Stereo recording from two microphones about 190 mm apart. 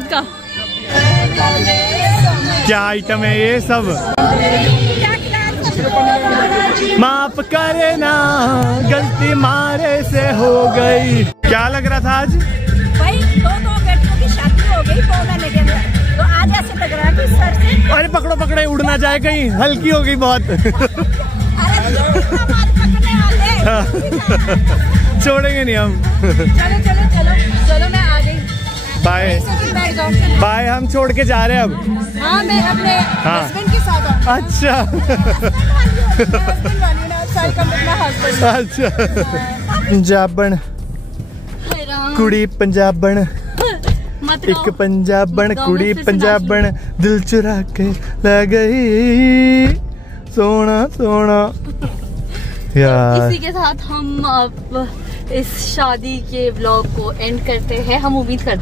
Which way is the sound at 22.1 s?
10° left (ahead or behind).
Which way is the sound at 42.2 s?
15° left (ahead or behind).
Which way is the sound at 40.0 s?
20° left (ahead or behind).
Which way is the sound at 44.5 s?
20° left (ahead or behind).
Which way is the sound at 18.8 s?
5° left (ahead or behind).